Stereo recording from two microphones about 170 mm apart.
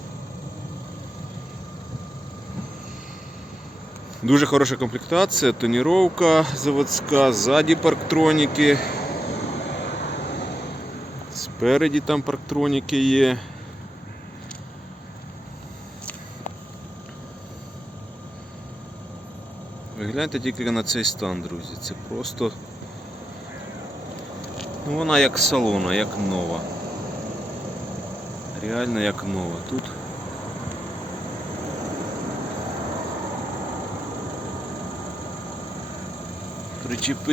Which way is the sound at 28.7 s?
Centre (ahead or behind).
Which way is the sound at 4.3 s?
Centre (ahead or behind).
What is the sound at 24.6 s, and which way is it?
Speech, 5° left (ahead or behind).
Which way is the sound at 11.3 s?
Centre (ahead or behind).